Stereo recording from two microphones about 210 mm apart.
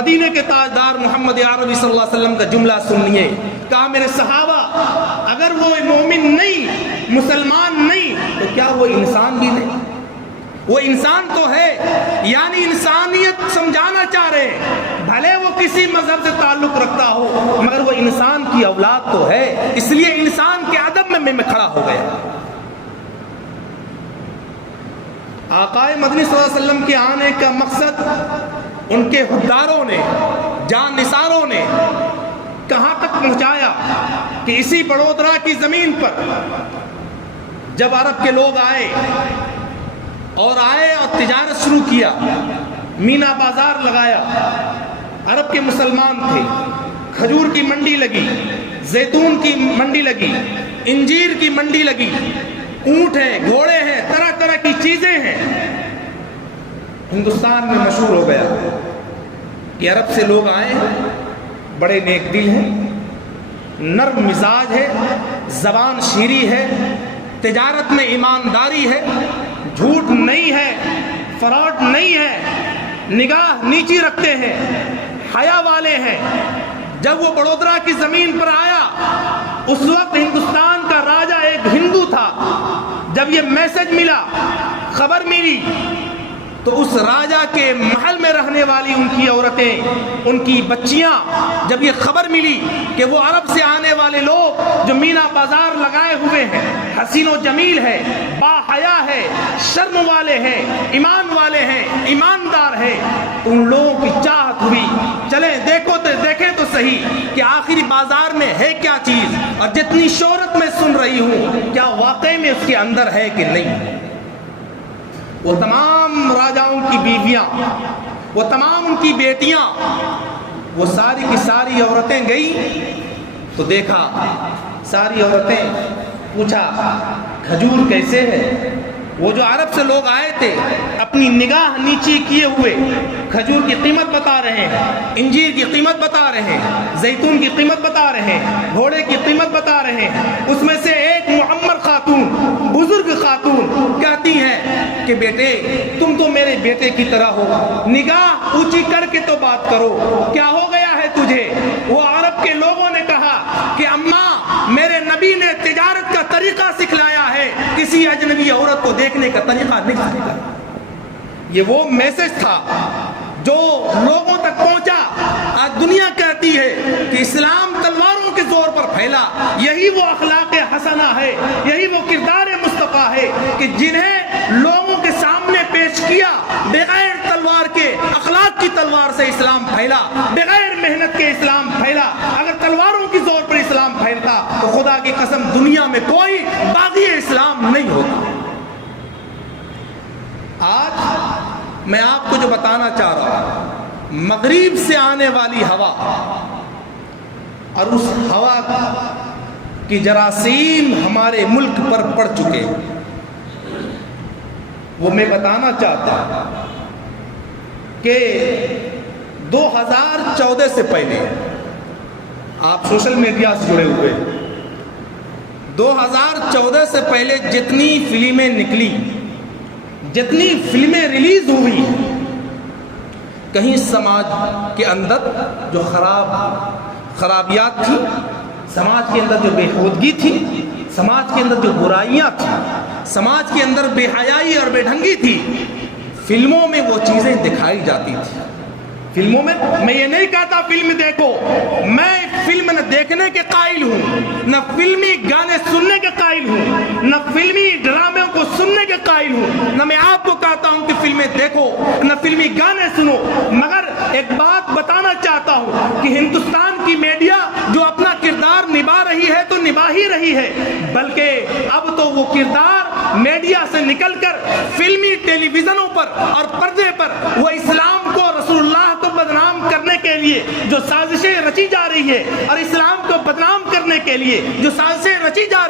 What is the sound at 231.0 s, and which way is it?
A man's voice, 50° left (ahead or behind).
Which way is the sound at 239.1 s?
45° left (ahead or behind).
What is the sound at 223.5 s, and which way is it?
A man's voice, 50° left (ahead or behind).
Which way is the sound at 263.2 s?
50° left (ahead or behind).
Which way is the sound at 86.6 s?
55° left (ahead or behind).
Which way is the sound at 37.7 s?
45° left (ahead or behind).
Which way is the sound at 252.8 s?
45° left (ahead or behind).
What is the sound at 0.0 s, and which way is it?
A man's voice, 45° left (ahead or behind).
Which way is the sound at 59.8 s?
50° left (ahead or behind).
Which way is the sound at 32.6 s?
50° left (ahead or behind).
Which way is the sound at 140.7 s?
50° left (ahead or behind).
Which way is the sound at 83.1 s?
45° left (ahead or behind).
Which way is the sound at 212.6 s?
50° left (ahead or behind).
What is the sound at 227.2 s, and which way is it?
A man's voice, 50° left (ahead or behind).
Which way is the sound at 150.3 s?
55° left (ahead or behind).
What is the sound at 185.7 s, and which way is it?
A man's voice, 55° left (ahead or behind).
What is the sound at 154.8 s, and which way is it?
A man's voice, 55° left (ahead or behind).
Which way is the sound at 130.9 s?
40° left (ahead or behind).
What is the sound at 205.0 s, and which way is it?
A man's voice, 45° left (ahead or behind).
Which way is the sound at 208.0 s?
45° left (ahead or behind).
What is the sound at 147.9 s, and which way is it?
A man's voice, 55° left (ahead or behind).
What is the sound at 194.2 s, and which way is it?
A man's voice, 55° left (ahead or behind).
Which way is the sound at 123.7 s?
50° left (ahead or behind).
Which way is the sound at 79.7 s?
45° left (ahead or behind).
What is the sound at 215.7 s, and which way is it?
A man's voice, 50° left (ahead or behind).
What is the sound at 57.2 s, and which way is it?
A man's voice, 50° left (ahead or behind).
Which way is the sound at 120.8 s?
50° left (ahead or behind).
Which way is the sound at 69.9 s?
45° left (ahead or behind).